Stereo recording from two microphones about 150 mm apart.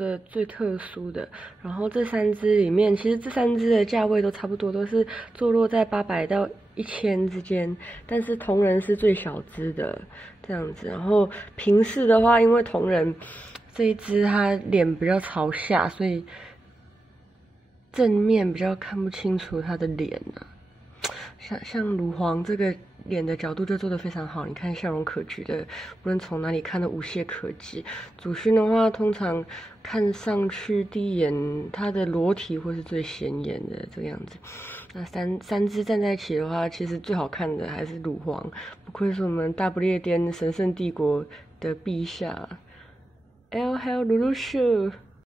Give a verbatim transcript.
的最特殊的。然后这三支里面，其实这三支的价位都差不多，都是坐落在八百到一千之间，但是同人是最小支的这样子。然后平视的话，因为同人这一支它脸比较朝下，所以正面比较看不清楚它的脸啊。像像乳黄这个脸的角度就做得非常好，你看笑容可掬的，无论从哪里看都无懈可击。主勋的话，通常看上去第一眼它的裸体会是最显眼的这个样子。那三三只站在一起的话，其实最好看的还是乳黄，不愧是我们大不列颠神圣帝国的陛下。El Hell Lulu Shu。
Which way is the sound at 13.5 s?
5° right (ahead or behind).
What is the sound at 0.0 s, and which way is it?
Speech, 10° right (ahead or behind).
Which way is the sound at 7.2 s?
5° left (ahead or behind).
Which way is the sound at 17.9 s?
5° right (ahead or behind).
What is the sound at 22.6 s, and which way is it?
Speech, centre (ahead or behind).